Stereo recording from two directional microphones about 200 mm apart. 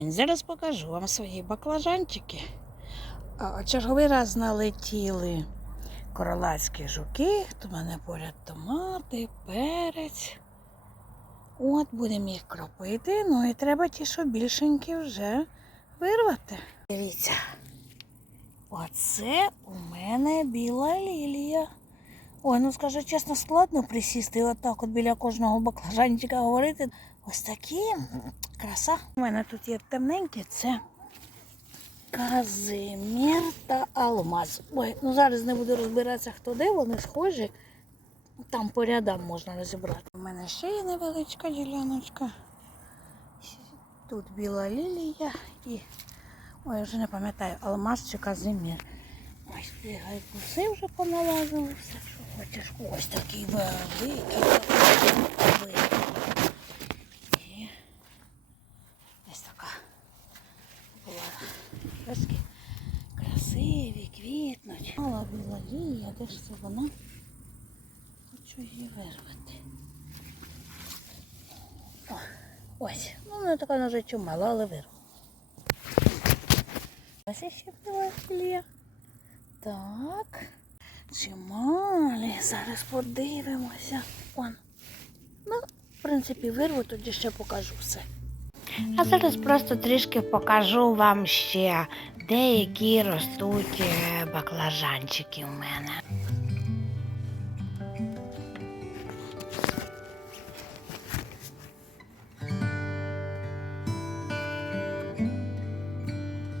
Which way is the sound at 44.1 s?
Centre (ahead or behind).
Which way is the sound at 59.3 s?
Centre (ahead or behind).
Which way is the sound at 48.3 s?
15° left (ahead or behind).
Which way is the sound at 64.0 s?
10° left (ahead or behind).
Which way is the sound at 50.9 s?
Centre (ahead or behind).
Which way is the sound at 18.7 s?
10° left (ahead or behind).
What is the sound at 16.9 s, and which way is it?
Speech, 20° left (ahead or behind).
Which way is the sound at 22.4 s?
10° left (ahead or behind).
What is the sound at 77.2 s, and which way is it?
Speech, 10° left (ahead or behind).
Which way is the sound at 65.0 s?
15° right (ahead or behind).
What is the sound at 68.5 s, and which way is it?
Speech, 25° right (ahead or behind).